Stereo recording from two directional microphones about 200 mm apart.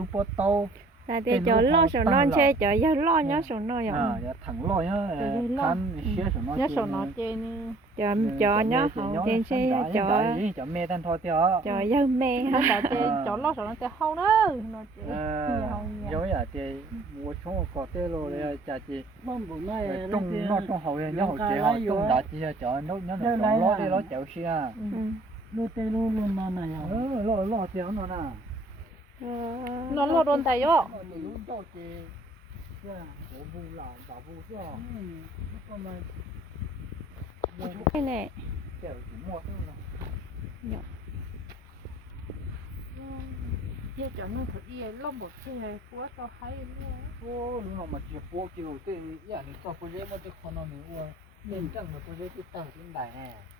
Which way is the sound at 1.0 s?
20° right (ahead or behind).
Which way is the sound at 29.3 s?
30° right (ahead or behind).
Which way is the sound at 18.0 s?
20° right (ahead or behind).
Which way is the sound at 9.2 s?
10° right (ahead or behind).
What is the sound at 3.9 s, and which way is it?
Speech, 30° right (ahead or behind).